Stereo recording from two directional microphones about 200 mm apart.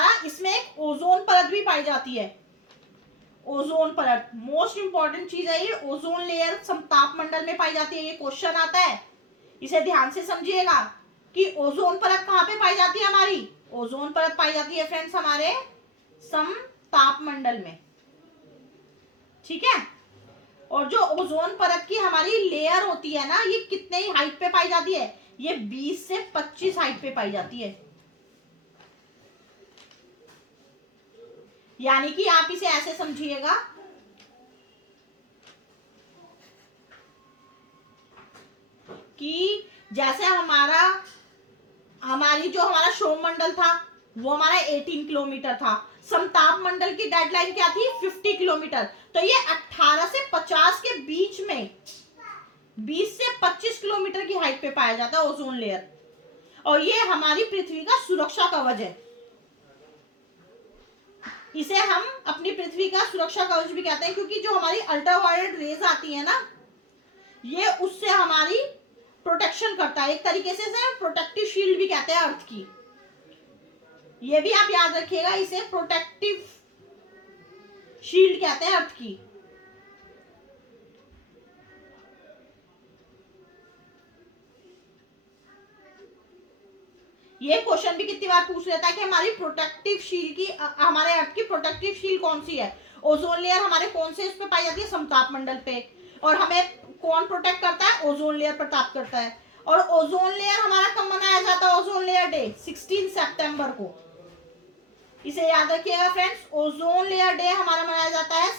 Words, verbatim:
इसमें एक ओजोन परत भी पाई जाती है। ओजोन परत मोस्ट इंपॉर्टेंट चीज है ये। ओजोन लेयर तापमंडल में पाई जाती है। ये क्वेश्चन आता है, इसे ध्यान से समझिएगा कि ओजोन परत कहाँ पे पाई जाती है हमारी। ओजोन परत पाई जाती है फ्रेंड्स हमारे सम तापमंडल में, ठीक है। और जो ओजोन परत की हमारी लेयर होती है ना, ये कितने ही हाइट पे पाई जाती है, ये बीस से पच्चीस हाइट पे पाई जाती है। यानी कि आप इसे ऐसे समझिएगा, कि जैसे हमारा हमारी जो हमारा सौरमंडल था वो हमारा अठारह किलोमीटर था, समताप मंडल की डेडलाइन क्या थी पचास किलोमीटर, तो ये अठारह से पचास के बीच में बीस से पच्चीस किलोमीटर की हाइट पे पाया जाता है ओजोन लेयर। और ये हमारी पृथ्वी का सुरक्षा कवच है। इसे हम अपनी पृथ्वी का सुरक्षा कवच भी कहते हैं, क्योंकि जो हमारी अल्ट्रावायलेट रेज आती है ना, ये उससे हमारी प्रोटेक्शन करता है। एक तरीके से इसे प्रोटेक्टिव शील्ड भी कहते हैं अर्थ की। ये भी आप याद रखिएगा, इसे प्रोटेक्टिव शील्ड कहते हैं अर्थ की। ये क्वेश्चन भी कितनी बार पूछ लेता है कि हमारी प्रोटेक्टिव शील्ड की हमारे अर्थ की प्रोटेक्टिव शील्ड कौन सी है। ओजोन लेयर हमारे कौन से उस पे पाई जाती है, समताप मंडल पे। और हमें कौन प्रोटेक्ट करता है, ओजोन लेयर प्रोटेक्ट करता है। और ओजोन लेयर हमारा कब मनाया जाता है, ओजोन लेयर डे सोलह सितंबर को। इसे याद रखिएगा फ्रेंड्स, ओजोन लेयर डे हमारा मनाया जाता है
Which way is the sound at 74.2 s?
35° left (ahead or behind).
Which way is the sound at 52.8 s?
35° left (ahead or behind).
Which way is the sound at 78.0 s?
35° left (ahead or behind).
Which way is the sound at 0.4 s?
35° left (ahead or behind).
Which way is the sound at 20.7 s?
35° left (ahead or behind).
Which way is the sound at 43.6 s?
30° left (ahead or behind).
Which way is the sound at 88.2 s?
35° left (ahead or behind).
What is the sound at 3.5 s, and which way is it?
A woman's voice, 35° left (ahead or behind).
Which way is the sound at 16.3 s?
35° left (ahead or behind).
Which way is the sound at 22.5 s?
35° left (ahead or behind).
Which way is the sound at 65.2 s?
30° left (ahead or behind).